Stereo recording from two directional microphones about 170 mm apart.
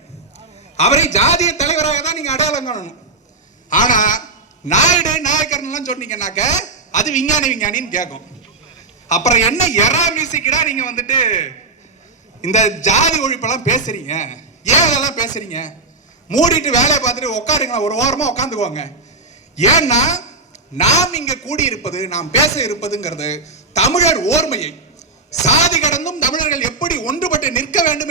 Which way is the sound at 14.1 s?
45° left (ahead or behind).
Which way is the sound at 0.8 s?
40° left (ahead or behind).